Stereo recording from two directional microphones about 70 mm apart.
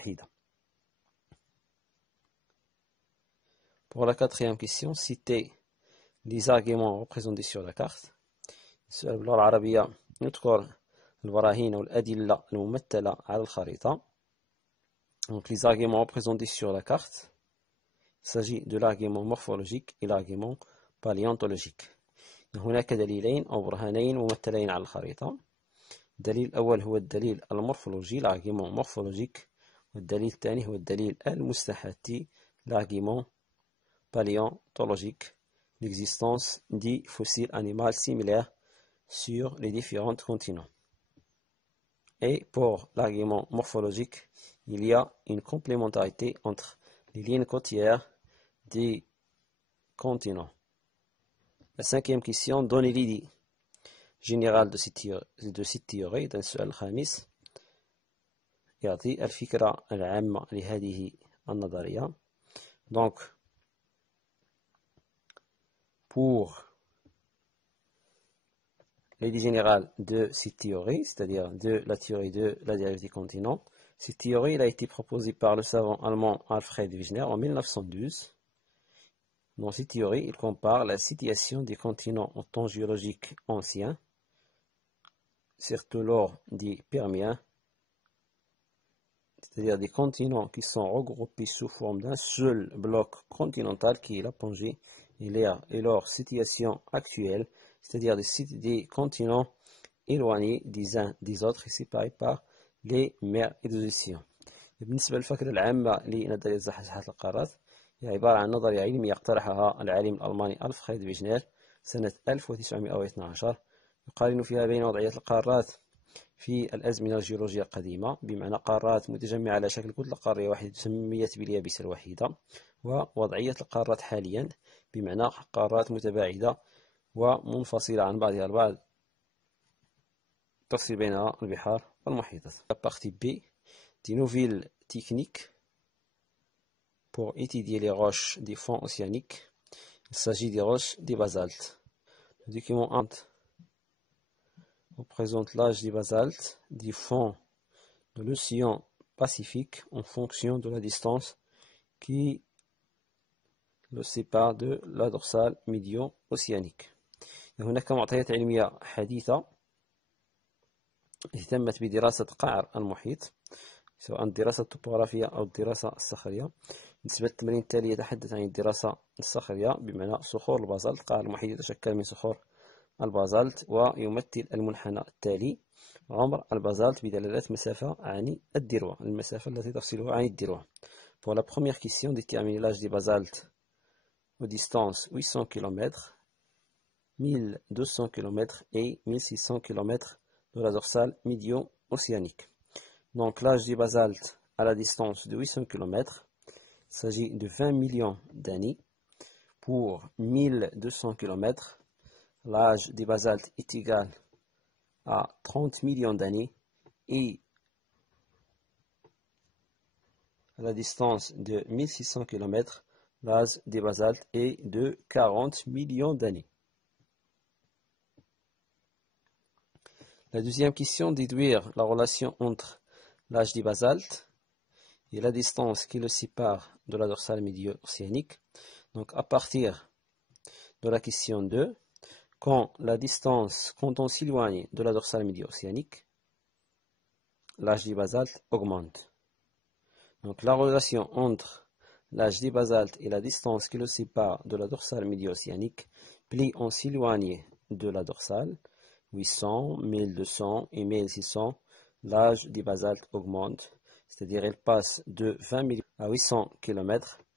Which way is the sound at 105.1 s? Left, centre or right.
Right.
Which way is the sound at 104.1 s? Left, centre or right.
Right.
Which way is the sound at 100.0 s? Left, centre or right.
Right.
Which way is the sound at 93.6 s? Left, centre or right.
Right.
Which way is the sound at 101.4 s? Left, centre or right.
Right.